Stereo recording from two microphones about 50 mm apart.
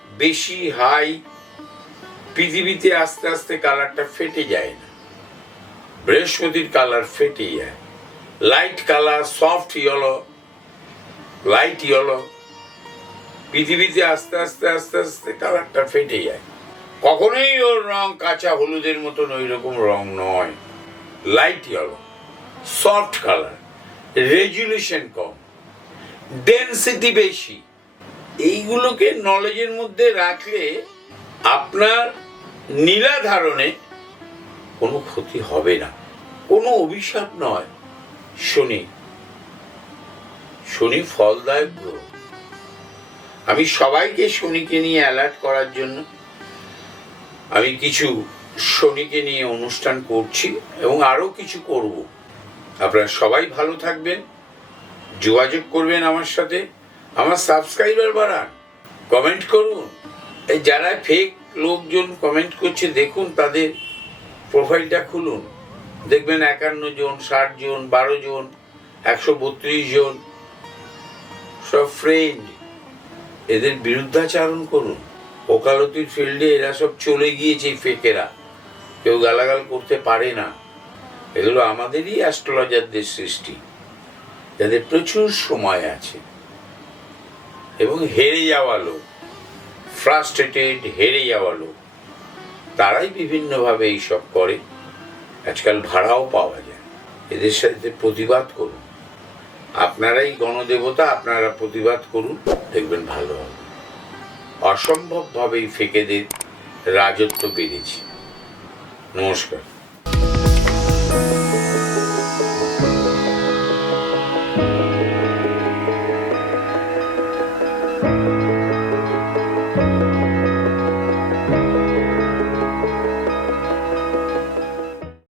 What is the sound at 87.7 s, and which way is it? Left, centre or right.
Speech, centre.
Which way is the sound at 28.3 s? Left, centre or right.
Centre.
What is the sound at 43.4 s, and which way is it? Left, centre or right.
Speech, centre.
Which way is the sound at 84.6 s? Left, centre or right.
Centre.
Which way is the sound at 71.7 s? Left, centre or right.
Centre.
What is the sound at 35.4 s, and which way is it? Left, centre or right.
A man's voice, centre.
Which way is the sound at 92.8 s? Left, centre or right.
Centre.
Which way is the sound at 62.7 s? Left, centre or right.
Centre.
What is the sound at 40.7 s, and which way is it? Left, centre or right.
A man's voice, centre.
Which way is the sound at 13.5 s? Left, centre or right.
Centre.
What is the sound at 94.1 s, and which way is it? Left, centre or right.
Speech, centre.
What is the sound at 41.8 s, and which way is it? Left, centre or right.
Music, centre.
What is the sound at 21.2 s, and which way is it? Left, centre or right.
A man's voice, centre.